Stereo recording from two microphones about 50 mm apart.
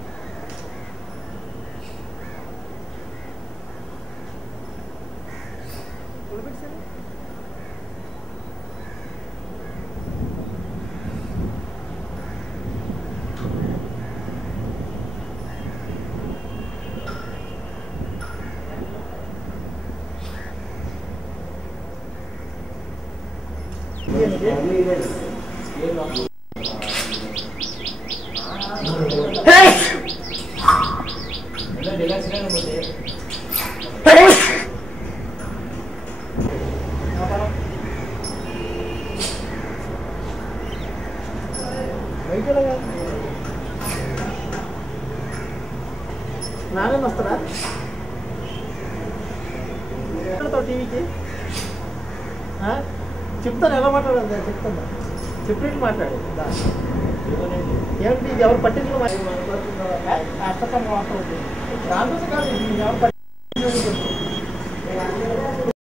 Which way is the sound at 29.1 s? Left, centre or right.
Centre.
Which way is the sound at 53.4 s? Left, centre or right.
Centre.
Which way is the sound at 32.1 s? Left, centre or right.
Centre.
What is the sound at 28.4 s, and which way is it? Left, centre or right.
Chirp, centre.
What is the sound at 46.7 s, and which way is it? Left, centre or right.
Speech, centre.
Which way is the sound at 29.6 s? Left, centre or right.
Centre.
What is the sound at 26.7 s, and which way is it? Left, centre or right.
Bird, centre.